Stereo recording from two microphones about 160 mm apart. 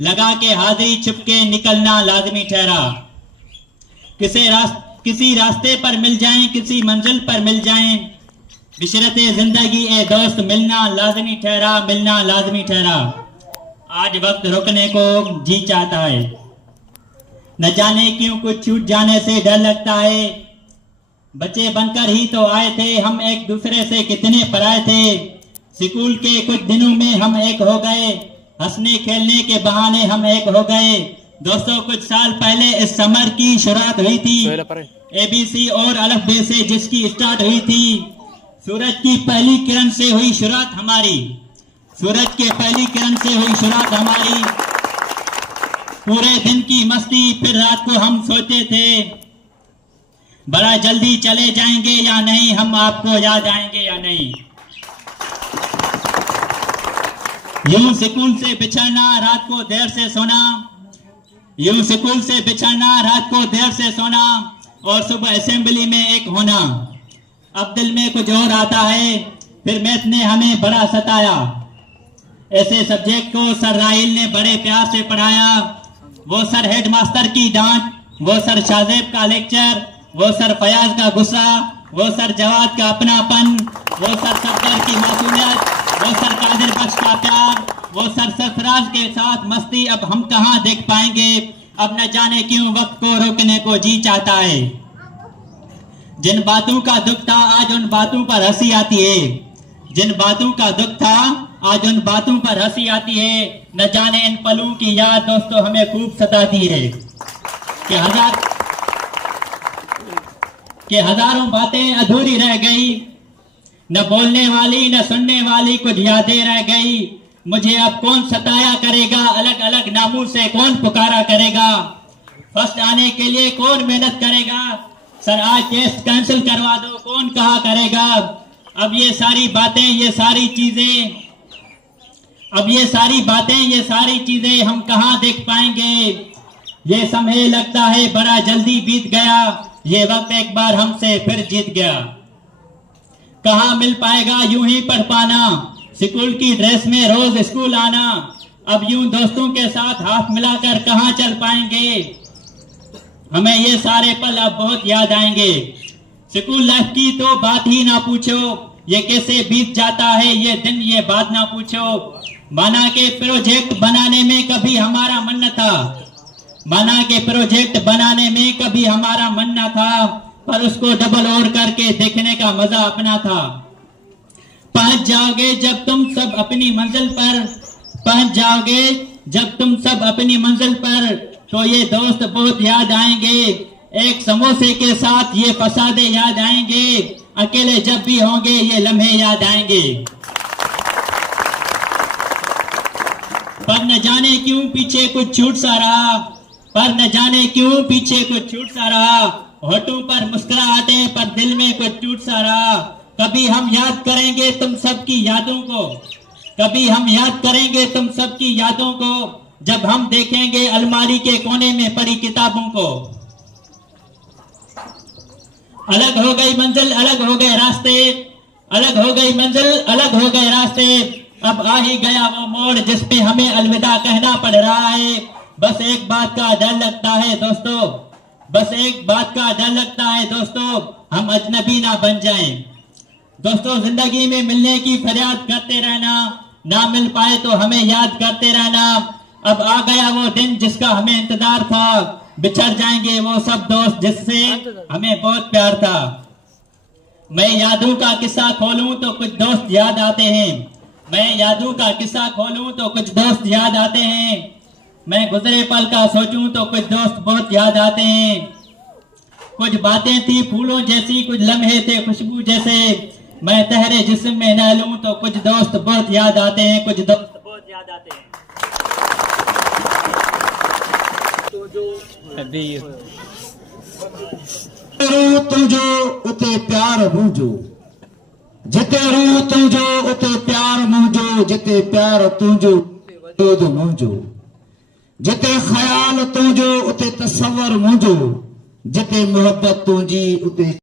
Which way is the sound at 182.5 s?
10° right (ahead or behind).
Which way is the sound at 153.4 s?
10° right (ahead or behind).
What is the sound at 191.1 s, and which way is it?
Applause, 25° right (ahead or behind).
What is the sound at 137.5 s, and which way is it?
Speech, 10° right (ahead or behind).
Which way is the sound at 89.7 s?
10° right (ahead or behind).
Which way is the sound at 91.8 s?
10° right (ahead or behind).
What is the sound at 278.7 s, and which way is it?
A man's voice, 10° right (ahead or behind).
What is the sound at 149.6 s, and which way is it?
A man's voice, 55° right (ahead or behind).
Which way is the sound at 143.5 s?
10° right (ahead or behind).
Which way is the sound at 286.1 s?
10° right (ahead or behind).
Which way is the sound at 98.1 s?
10° right (ahead or behind).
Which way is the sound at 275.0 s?
10° right (ahead or behind).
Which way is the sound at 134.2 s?
10° right (ahead or behind).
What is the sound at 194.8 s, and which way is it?
Speech, 5° right (ahead or behind).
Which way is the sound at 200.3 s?
50° right (ahead or behind).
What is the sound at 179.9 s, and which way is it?
Speech, 10° right (ahead or behind).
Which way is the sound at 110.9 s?
10° right (ahead or behind).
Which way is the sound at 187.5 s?
10° right (ahead or behind).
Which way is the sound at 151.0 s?
10° right (ahead or behind).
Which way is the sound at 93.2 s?
10° right (ahead or behind).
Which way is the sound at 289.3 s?
10° right (ahead or behind).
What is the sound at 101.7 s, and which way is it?
A man's voice, 10° right (ahead or behind).